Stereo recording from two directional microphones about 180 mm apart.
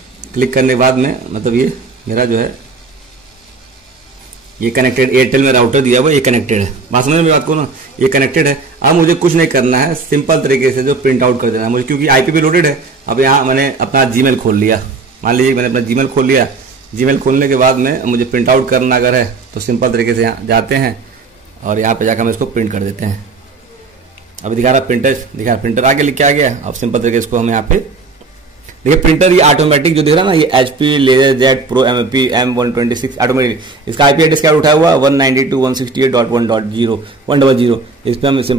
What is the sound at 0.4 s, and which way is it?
A man's voice, 50° right (ahead or behind).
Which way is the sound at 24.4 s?
40° right (ahead or behind).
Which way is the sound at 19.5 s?
55° right (ahead or behind).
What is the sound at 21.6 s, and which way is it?
Speech, 45° right (ahead or behind).